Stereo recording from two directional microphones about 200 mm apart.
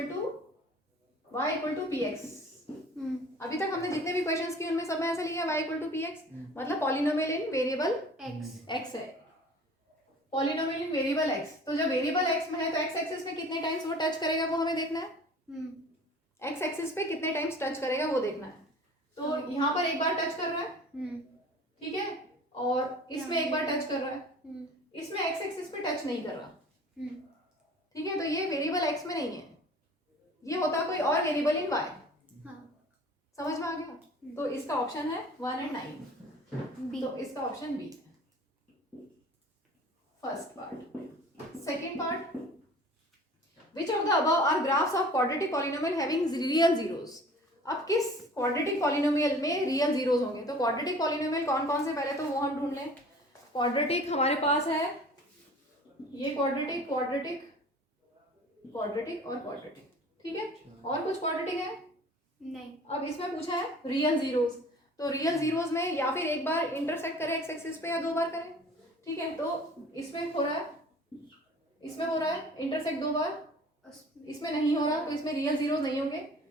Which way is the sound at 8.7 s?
25° left (ahead or behind).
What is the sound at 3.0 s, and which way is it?
Speech, centre (ahead or behind).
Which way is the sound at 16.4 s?
10° left (ahead or behind).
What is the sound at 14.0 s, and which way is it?
A woman's voice, 20° left (ahead or behind).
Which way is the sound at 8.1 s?
Centre (ahead or behind).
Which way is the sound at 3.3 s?
15° left (ahead or behind).